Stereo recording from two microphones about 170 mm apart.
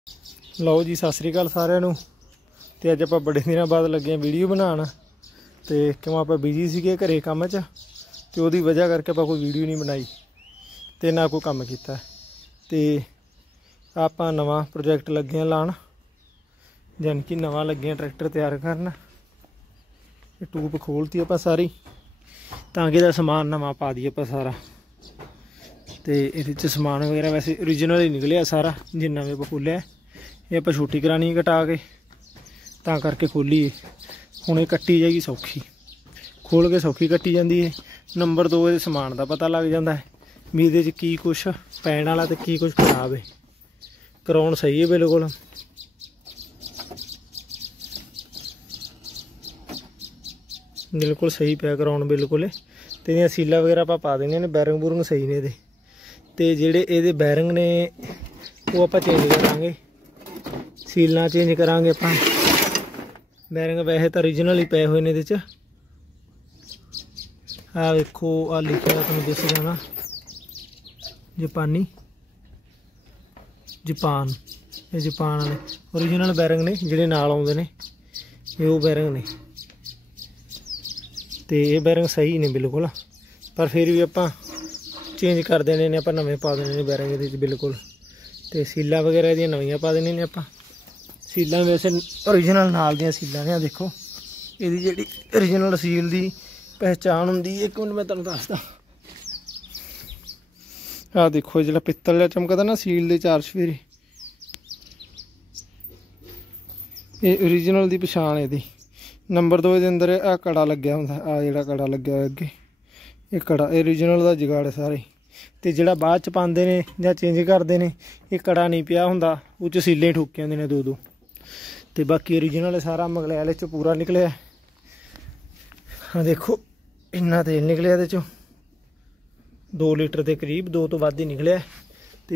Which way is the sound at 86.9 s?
5° right (ahead or behind).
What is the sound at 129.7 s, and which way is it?
Speech, 5° right (ahead or behind).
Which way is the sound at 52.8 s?
10° right (ahead or behind).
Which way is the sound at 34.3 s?
25° right (ahead or behind).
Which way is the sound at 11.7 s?
10° left (ahead or behind).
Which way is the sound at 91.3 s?
30° right (ahead or behind).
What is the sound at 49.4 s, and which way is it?
Bird, 40° right (ahead or behind).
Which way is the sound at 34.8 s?
10° right (ahead or behind).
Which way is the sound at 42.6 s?
20° left (ahead or behind).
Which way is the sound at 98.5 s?
45° right (ahead or behind).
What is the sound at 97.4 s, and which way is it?
Speech, 20° right (ahead or behind).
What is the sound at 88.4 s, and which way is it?
Speech, 20° right (ahead or behind).